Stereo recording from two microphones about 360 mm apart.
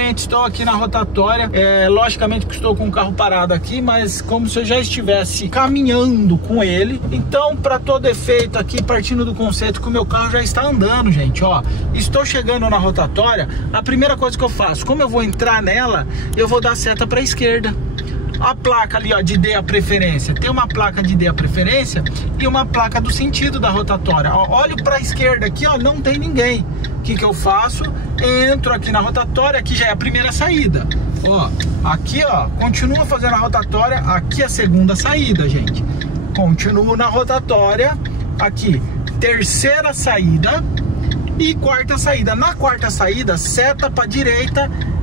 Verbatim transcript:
Estou aqui na rotatória, é, logicamente que estou com o carro parado aqui, mas como se eu já estivesse caminhando com ele. Então, para todo efeito aqui, partindo do conceito que o meu carro já está andando, gente, ó, estou chegando na rotatória, a primeira coisa que eu faço, como eu vou entrar nela, eu vou dar seta para a esquerda. A placa ali, ó, de dê a preferência, tem uma placa de dê a preferência e uma placa do sentido da rotatória. Ó, olho para a esquerda aqui, ó, não tem ninguém. O que que eu faço? Entro aqui na rotatória, aqui já é a primeira saída. Ó, aqui, ó, continua fazendo a rotatória, aqui é a segunda saída, gente. Continuo na rotatória, aqui, terceira saída e quarta saída. Na quarta saída, seta para direita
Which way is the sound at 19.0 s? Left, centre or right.
Left.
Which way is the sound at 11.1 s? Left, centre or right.
Left.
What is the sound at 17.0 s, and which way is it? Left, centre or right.
Speech, left.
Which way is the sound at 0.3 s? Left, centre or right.
Left.